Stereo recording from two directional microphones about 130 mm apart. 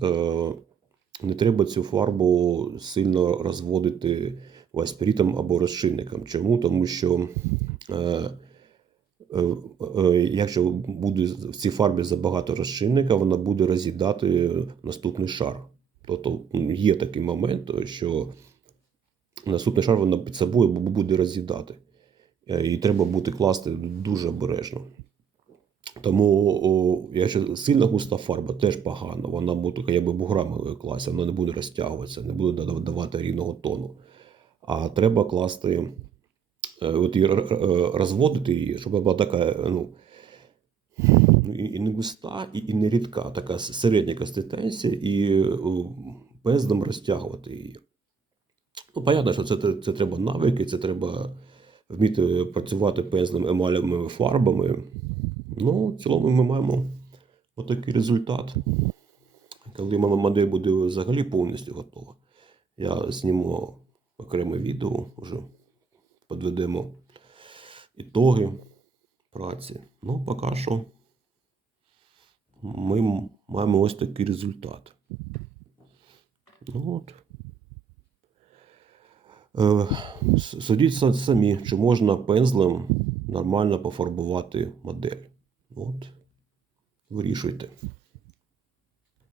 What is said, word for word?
не треба цю фарбу сильно розводити вайспірітом або розчинником. Чому? Тому що якщо буде в цій фарбі забагато розчинника, вона буде роз'їдати наступний шар. Тобто є такий момент, що наступний шар вона під собою буде роз'їдати. І треба бути класти дуже обережно. Тому, о, якщо сильно густа фарба, теж погано. Вона буде якби буграми класти, вона не буде розтягуватися, не буде давати рівного тону. А треба класти, от і розводити її, щоб вона була така, ну, і не густа, і не рідка, така середня консистенція, і пензлем розтягувати її. Ну, понятно, що це, це треба навики, це треба вміти працювати пензлем, емалями, фарбами. Ну, в цілому ми маємо отакий результат. Коли модель буде взагалі повністю готова, я зніму окреме відео, вже підведемо ітоги праці. Ну, поки що ми маємо ось такий результат. Ну, от. Судіть самі, чи можна пензлем нормально пофарбувати модель. От, вирішуйте.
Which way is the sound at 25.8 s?
30° right (ahead or behind).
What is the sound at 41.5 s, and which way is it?
Speech, 35° right (ahead or behind).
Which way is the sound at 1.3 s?
35° right (ahead or behind).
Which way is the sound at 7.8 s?
35° right (ahead or behind).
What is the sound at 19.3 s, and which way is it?
Speech, 35° right (ahead or behind).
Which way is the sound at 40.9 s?
20° right (ahead or behind).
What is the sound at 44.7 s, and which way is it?
Speech, 35° right (ahead or behind).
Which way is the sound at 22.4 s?
30° right (ahead or behind).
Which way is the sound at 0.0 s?
35° right (ahead or behind).